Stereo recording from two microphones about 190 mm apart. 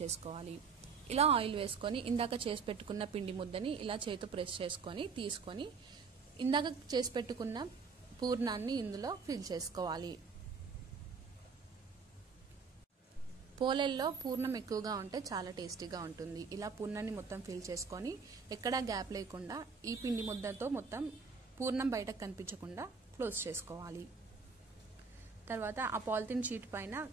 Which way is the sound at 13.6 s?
25° right (ahead or behind).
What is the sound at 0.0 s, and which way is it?
A woman's voice, 35° right (ahead or behind).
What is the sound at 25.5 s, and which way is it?
A woman's voice, 10° right (ahead or behind).